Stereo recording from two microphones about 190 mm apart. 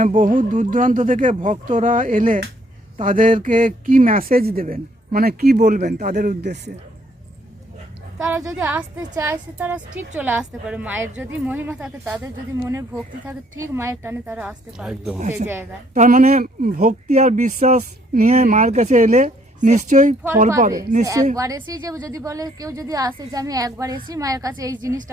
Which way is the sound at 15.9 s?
40° right (ahead or behind).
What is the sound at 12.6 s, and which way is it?
A woman's voice, 15° right (ahead or behind).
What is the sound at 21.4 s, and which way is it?
A woman's voice, 15° right (ahead or behind).